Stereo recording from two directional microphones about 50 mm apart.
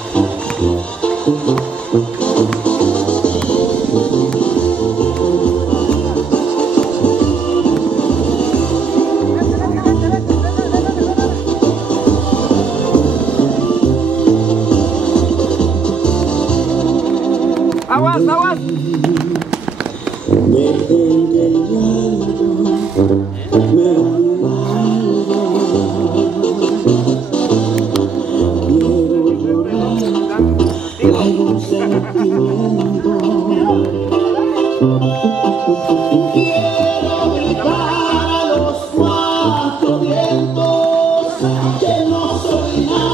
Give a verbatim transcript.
Awas, awas.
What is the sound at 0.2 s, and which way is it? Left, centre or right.
Music, left.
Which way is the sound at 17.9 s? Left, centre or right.
Left.